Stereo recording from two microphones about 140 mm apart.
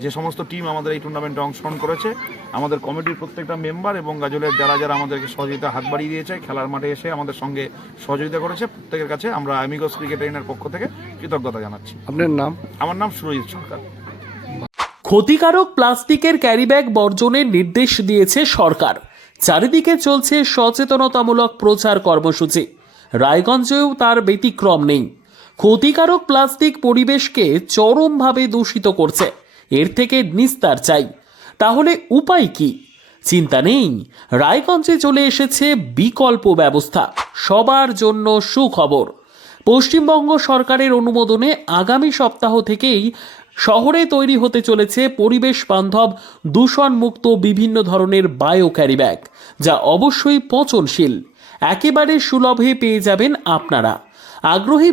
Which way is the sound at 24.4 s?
30° right (ahead or behind).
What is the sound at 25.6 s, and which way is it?
Speech, 25° right (ahead or behind).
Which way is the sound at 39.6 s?
25° right (ahead or behind).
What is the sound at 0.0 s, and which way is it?
Speech, 5° left (ahead or behind).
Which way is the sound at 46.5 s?
20° right (ahead or behind).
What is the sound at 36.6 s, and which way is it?
Speech, 35° right (ahead or behind).